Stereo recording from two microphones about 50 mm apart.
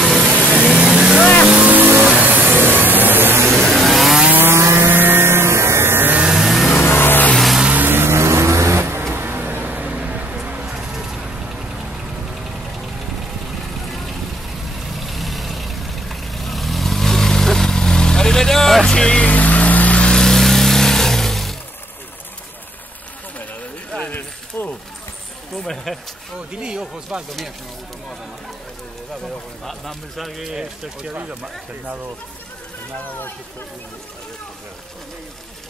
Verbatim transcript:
Arrivederci! Oh, com'è? Oh, di lì io con Osvaldo mia ci ho avuto modo, ma... Vabbè, ma, ma mi sa che si è chiarito, ma è andato da cittadino.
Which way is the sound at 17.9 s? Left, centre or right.
Centre.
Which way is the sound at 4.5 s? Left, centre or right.
Right.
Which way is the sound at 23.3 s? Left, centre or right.
Left.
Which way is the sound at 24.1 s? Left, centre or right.
Left.